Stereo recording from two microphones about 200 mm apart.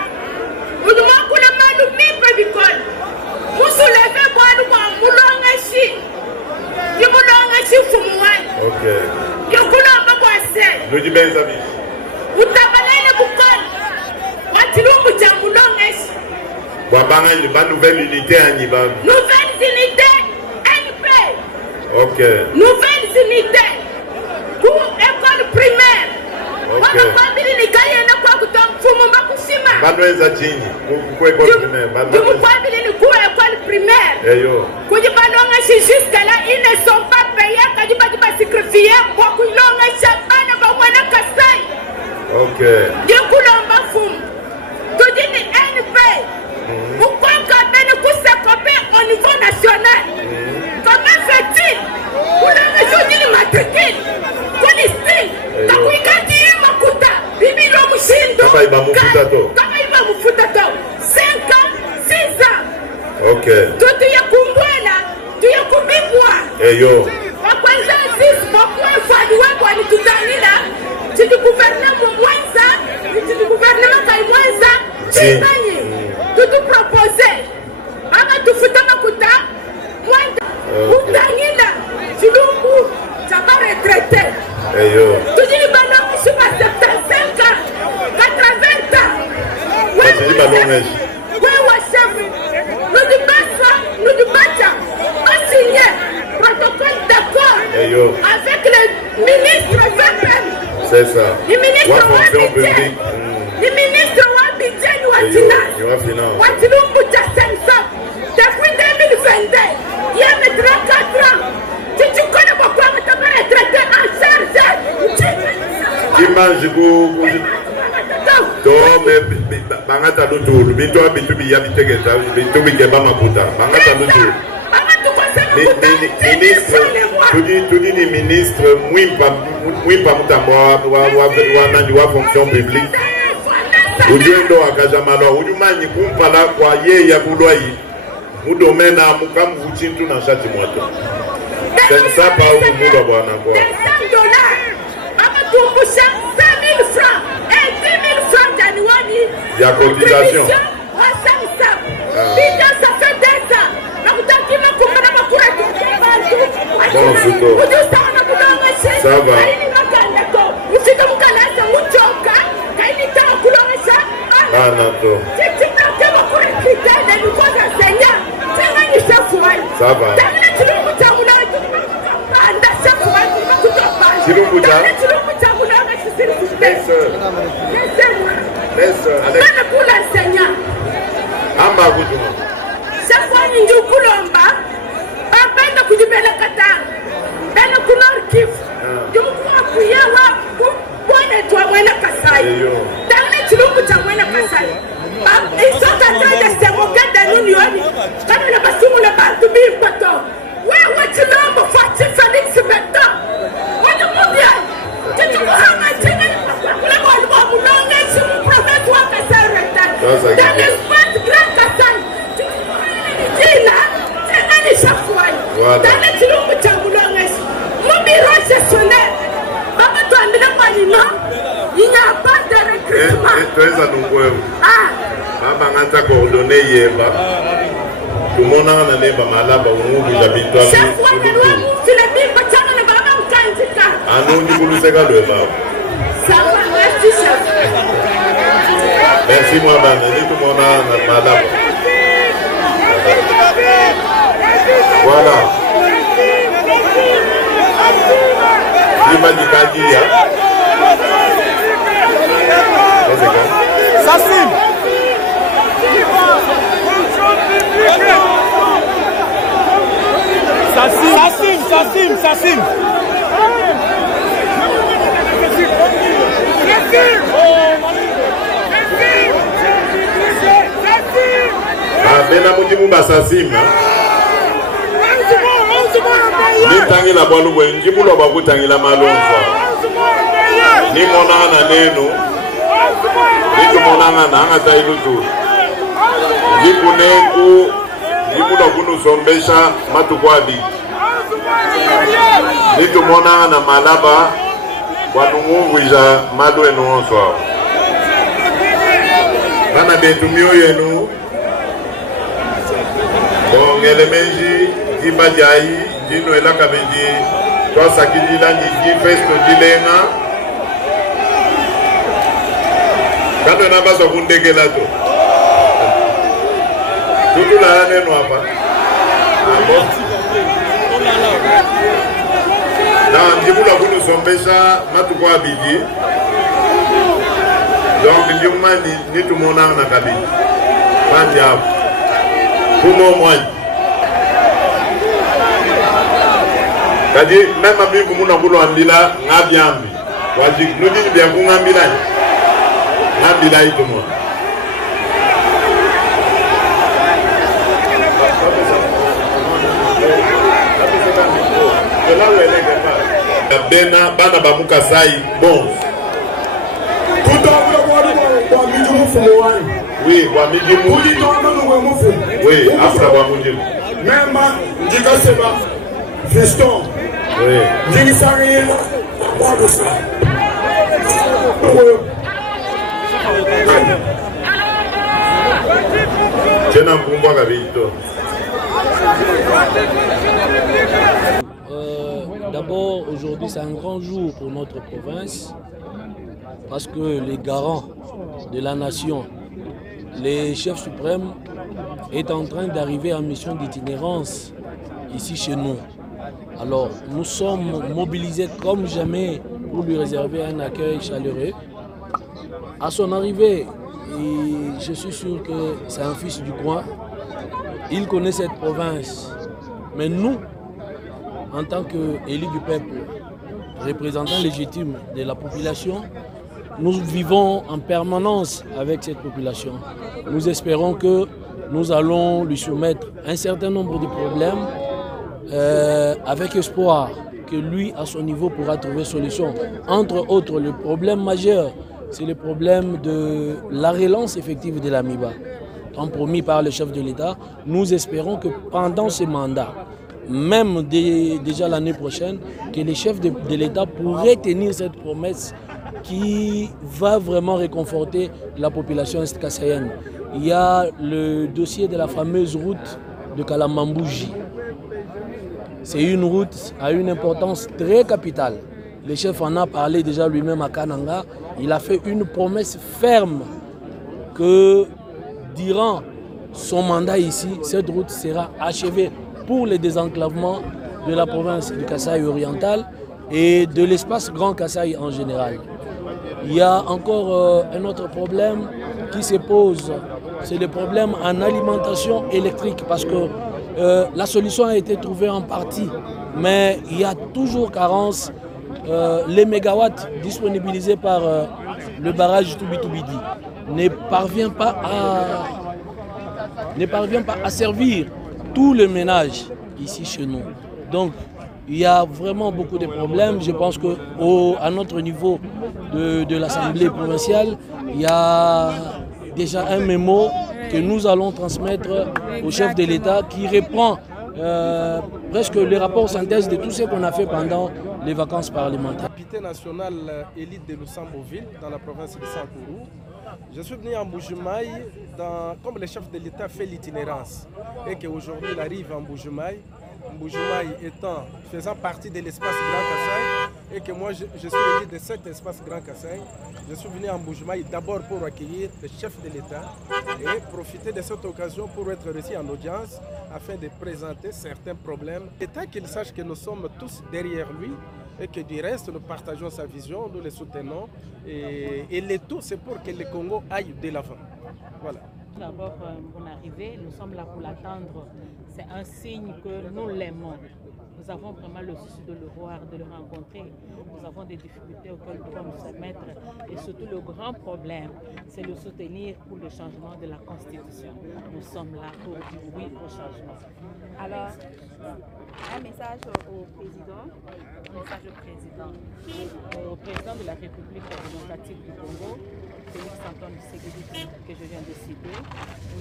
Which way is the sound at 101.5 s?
45° right (ahead or behind).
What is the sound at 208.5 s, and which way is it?
Music, 40° right (ahead or behind).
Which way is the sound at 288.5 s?
25° left (ahead or behind).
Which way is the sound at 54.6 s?
40° right (ahead or behind).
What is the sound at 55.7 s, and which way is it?
Music, 40° right (ahead or behind).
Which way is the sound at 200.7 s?
40° right (ahead or behind).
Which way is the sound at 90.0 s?
45° right (ahead or behind).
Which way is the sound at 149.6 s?
45° right (ahead or behind).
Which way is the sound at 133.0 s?
60° left (ahead or behind).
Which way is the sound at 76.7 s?
50° right (ahead or behind).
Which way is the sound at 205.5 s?
45° right (ahead or behind).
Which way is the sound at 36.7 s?
55° right (ahead or behind).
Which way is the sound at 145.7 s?
45° right (ahead or behind).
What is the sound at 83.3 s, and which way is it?
Chatter, 50° right (ahead or behind).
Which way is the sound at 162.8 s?
40° right (ahead or behind).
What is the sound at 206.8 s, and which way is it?
Chatter, 40° right (ahead or behind).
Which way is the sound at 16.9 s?
45° right (ahead or behind).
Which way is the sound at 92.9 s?
50° right (ahead or behind).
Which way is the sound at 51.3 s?
45° right (ahead or behind).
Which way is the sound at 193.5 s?
45° right (ahead or behind).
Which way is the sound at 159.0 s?
50° right (ahead or behind).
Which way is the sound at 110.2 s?
45° right (ahead or behind).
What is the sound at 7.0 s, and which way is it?
Chatter, 45° right (ahead or behind).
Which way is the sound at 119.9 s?
55° right (ahead or behind).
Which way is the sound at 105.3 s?
50° right (ahead or behind).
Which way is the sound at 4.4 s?
55° right (ahead or behind).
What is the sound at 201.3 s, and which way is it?
Music, 60° right (ahead or behind).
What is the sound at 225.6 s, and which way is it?
A man's voice, 70° right (ahead or behind).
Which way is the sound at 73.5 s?
50° right (ahead or behind).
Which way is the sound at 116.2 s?
45° right (ahead or behind).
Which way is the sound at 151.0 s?
45° right (ahead or behind).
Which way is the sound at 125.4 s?
45° right (ahead or behind).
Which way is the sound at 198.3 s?
40° right (ahead or behind).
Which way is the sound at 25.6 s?
45° right (ahead or behind).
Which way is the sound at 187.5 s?
55° right (ahead or behind).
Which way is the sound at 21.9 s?
45° right (ahead or behind).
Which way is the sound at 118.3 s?
55° right (ahead or behind).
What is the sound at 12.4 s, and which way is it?
Chatter, 45° right (ahead or behind).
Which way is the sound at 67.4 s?
50° right (ahead or behind).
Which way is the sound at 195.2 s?
45° right (ahead or behind).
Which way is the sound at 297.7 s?
60° left (ahead or behind).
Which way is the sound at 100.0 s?
50° right (ahead or behind).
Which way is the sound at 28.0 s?
50° right (ahead or behind).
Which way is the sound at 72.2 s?
50° right (ahead or behind).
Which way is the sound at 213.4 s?
45° right (ahead or behind).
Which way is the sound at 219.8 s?
65° right (ahead or behind).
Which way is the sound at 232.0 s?
45° right (ahead or behind).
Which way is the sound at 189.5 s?
55° right (ahead or behind).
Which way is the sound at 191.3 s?
45° right (ahead or behind).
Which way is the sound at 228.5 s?
45° right (ahead or behind).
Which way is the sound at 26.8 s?
55° right (ahead or behind).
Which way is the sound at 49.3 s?
50° right (ahead or behind).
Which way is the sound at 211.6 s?
50° right (ahead or behind).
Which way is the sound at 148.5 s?
50° right (ahead or behind).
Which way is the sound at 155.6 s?
60° left (ahead or behind).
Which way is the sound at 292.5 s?
30° left (ahead or behind).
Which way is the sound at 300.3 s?
60° right (ahead or behind).